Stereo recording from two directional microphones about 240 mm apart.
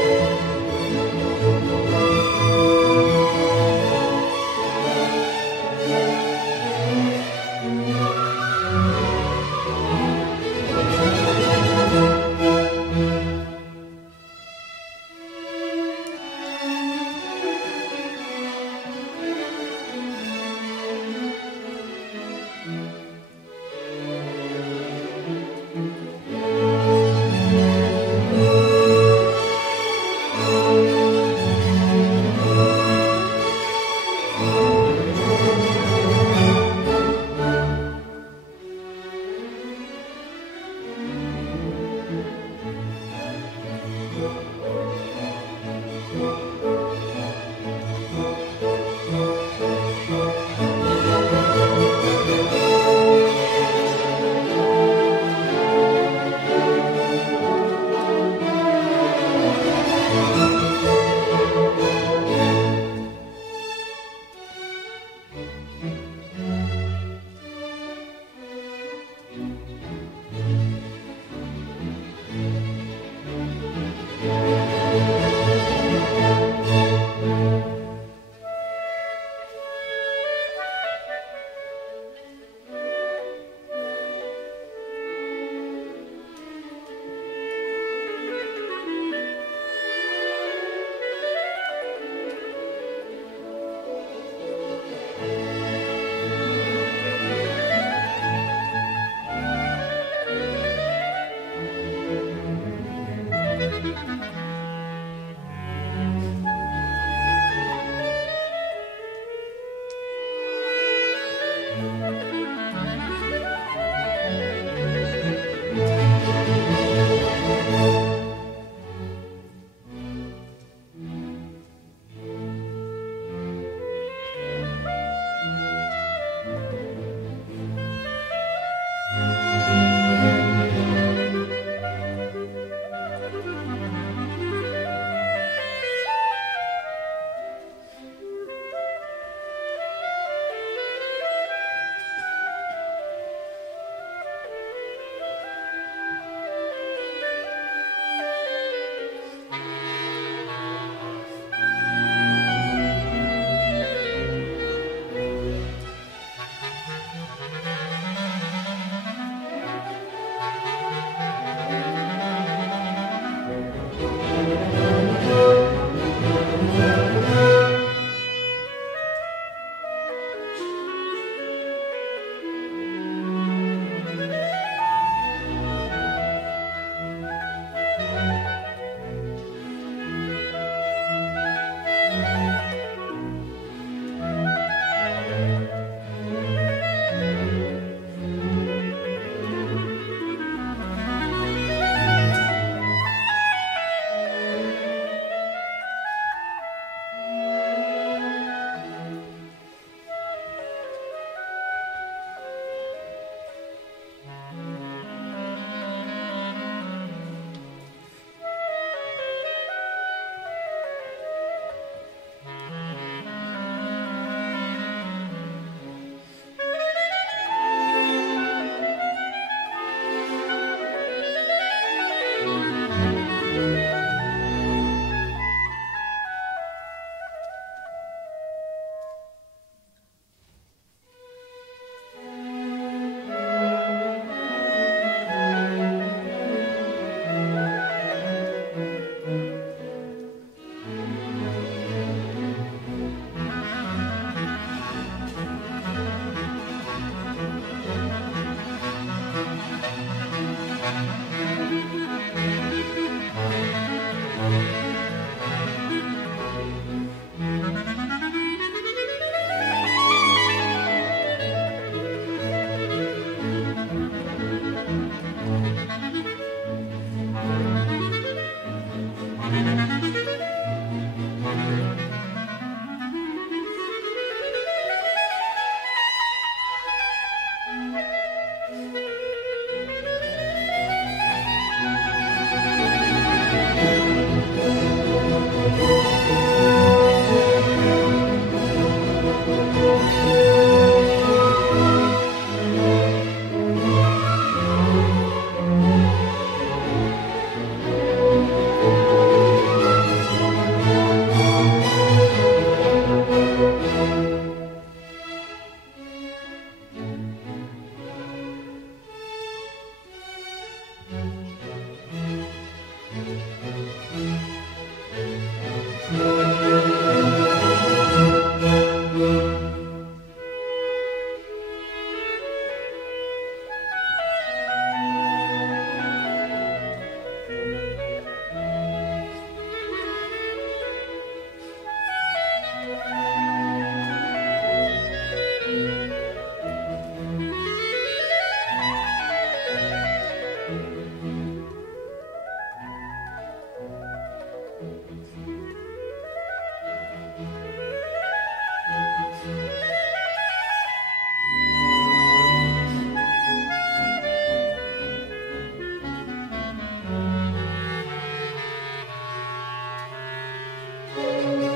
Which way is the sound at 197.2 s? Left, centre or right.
Centre.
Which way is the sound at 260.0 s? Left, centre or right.
Centre.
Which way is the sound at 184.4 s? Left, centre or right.
Centre.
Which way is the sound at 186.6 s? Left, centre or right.
Centre.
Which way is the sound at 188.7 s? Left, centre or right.
Centre.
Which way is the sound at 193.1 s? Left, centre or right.
Centre.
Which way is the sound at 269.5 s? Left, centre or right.
Centre.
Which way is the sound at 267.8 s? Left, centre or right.
Centre.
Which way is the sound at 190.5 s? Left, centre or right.
Centre.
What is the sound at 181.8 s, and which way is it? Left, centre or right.
Music, centre.